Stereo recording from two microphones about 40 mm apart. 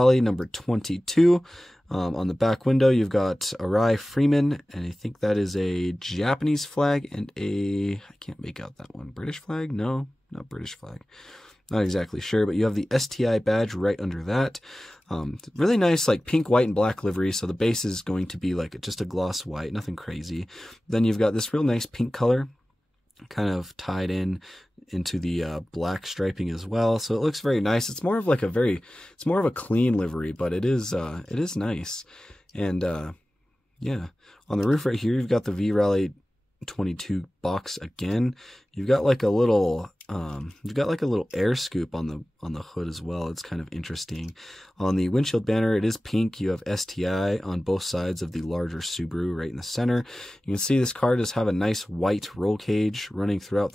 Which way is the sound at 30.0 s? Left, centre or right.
Left.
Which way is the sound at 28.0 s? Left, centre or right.
Left.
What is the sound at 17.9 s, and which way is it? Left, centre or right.
Speech, centre.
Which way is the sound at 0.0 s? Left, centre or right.
Centre.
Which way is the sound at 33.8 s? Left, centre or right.
Centre.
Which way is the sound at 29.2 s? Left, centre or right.
Left.